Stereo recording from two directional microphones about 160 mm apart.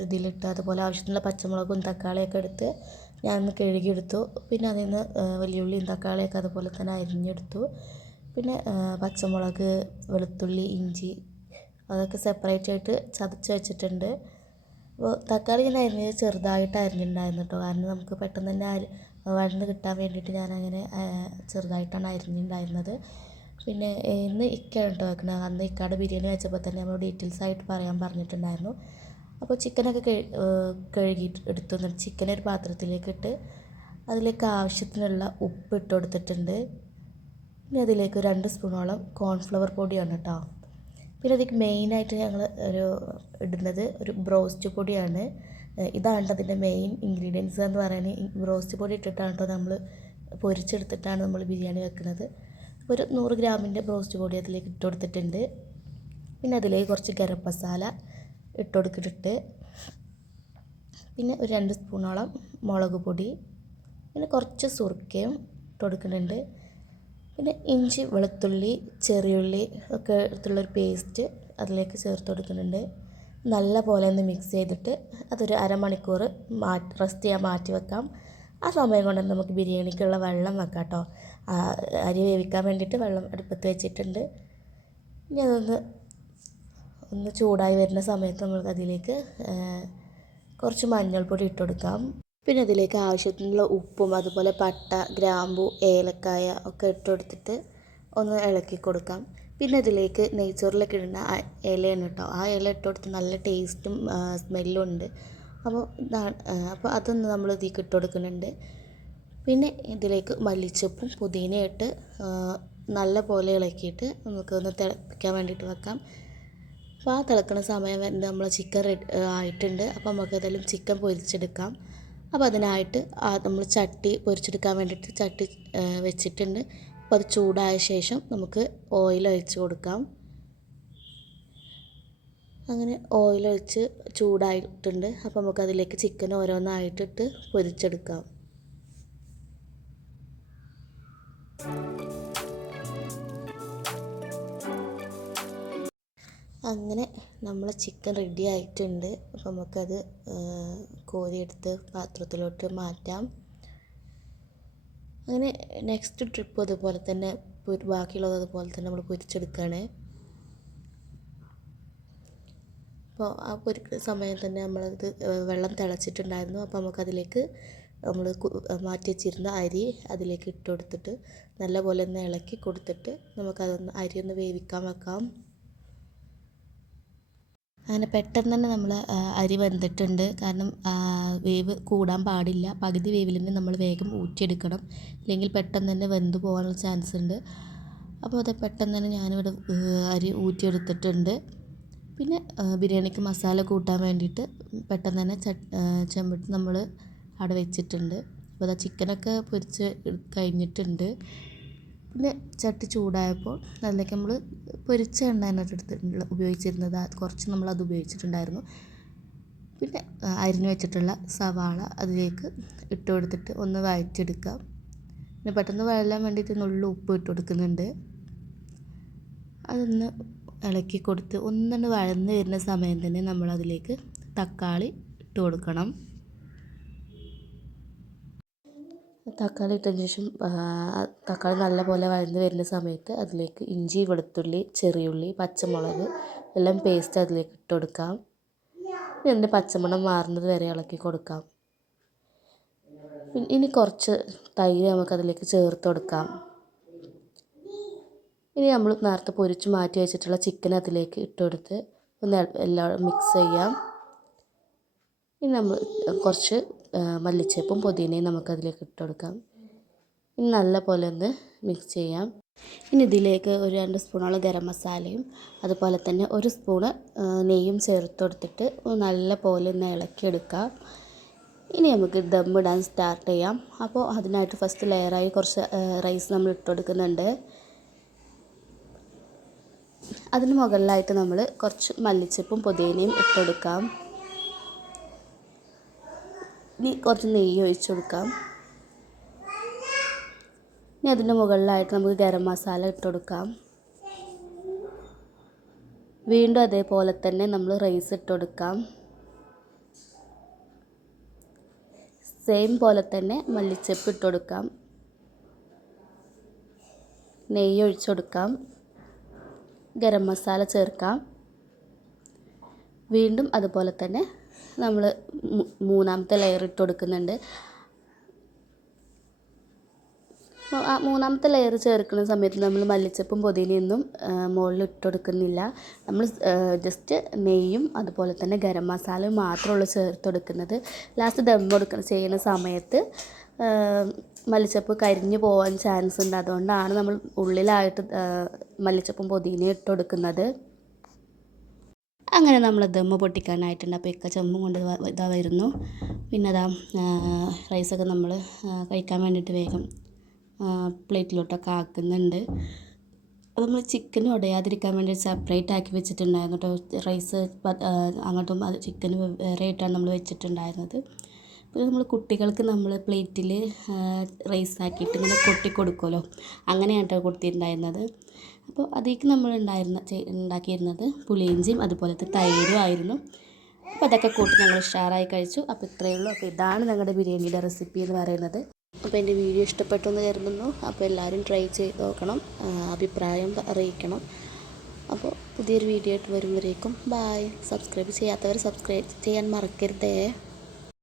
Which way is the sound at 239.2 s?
10° right (ahead or behind).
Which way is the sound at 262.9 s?
35° right (ahead or behind).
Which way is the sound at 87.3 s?
15° right (ahead or behind).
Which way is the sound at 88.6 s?
15° right (ahead or behind).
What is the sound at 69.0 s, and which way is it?
A woman's voice, 20° right (ahead or behind).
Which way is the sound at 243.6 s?
10° right (ahead or behind).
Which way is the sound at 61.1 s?
20° right (ahead or behind).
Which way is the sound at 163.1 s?
25° right (ahead or behind).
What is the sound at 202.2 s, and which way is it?
A woman's voice, 20° right (ahead or behind).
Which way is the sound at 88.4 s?
Centre (ahead or behind).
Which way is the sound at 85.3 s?
20° right (ahead or behind).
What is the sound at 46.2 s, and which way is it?
A woman's voice, 20° right (ahead or behind).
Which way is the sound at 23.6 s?
25° right (ahead or behind).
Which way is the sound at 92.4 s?
30° right (ahead or behind).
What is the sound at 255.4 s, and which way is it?
A woman's voice, 10° right (ahead or behind).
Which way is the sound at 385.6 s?
30° right (ahead or behind).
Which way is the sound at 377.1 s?
35° right (ahead or behind).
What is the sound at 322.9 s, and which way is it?
A woman's voice, 10° right (ahead or behind).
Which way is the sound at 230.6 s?
15° right (ahead or behind).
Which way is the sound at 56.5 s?
15° right (ahead or behind).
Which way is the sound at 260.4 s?
10° right (ahead or behind).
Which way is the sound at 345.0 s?
50° right (ahead or behind).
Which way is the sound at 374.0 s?
45° right (ahead or behind).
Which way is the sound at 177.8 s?
40° right (ahead or behind).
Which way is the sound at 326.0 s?
5° right (ahead or behind).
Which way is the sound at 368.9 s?
45° right (ahead or behind).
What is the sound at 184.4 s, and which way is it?
A woman's voice, 35° right (ahead or behind).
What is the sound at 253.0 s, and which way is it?
A woman's voice, 10° right (ahead or behind).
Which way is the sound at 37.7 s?
15° right (ahead or behind).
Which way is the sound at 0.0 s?
20° right (ahead or behind).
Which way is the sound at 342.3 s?
50° right (ahead or behind).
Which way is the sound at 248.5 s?
10° right (ahead or behind).